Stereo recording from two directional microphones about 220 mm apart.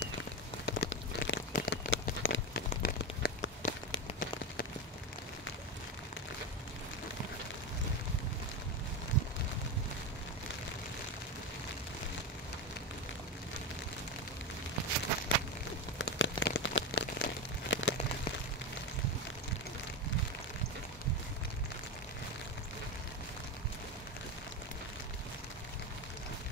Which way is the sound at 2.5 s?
45° left (ahead or behind).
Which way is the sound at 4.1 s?
40° left (ahead or behind).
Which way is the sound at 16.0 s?
55° left (ahead or behind).